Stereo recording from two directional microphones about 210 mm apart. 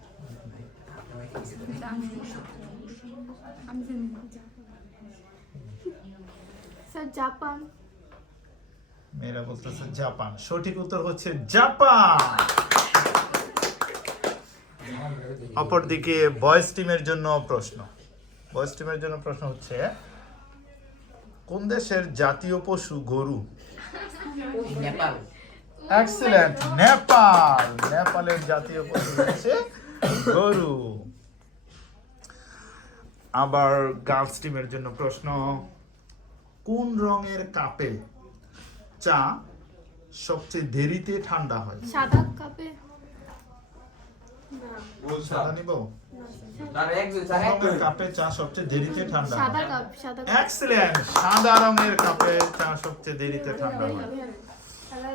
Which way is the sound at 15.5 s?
10° right (ahead or behind).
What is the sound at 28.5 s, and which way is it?
Speech, centre (ahead or behind).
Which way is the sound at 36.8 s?
15° right (ahead or behind).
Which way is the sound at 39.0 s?
15° right (ahead or behind).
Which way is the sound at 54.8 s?
10° right (ahead or behind).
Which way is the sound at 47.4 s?
20° right (ahead or behind).